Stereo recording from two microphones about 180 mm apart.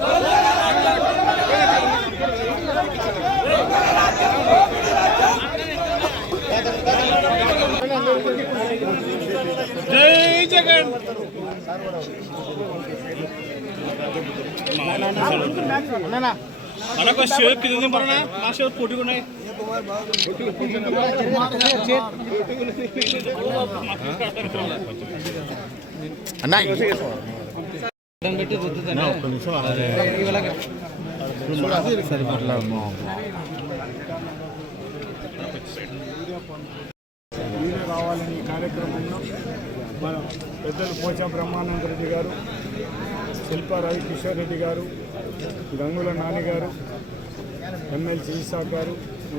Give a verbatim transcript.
జై జగన్. మనకు షేర్ కింద పడనా మా షేర్ పోటీ ఉన్నాయి. అన్నా రావాలని కార్యక్రమంలో మన పెద్దలు పోచా బ్రహ్మానంద రెడ్డి గారు, శిల్పా రవి కిషోర్ రెడ్డి గారు, గంగుల నాని గారు, ఎమ్మెల్సీ ఇసాక్ గారు,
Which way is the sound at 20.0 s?
55° right (ahead or behind).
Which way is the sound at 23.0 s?
40° right (ahead or behind).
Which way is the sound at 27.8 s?
45° right (ahead or behind).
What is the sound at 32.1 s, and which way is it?
Speech, 25° right (ahead or behind).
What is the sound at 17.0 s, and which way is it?
Speech, 40° right (ahead or behind).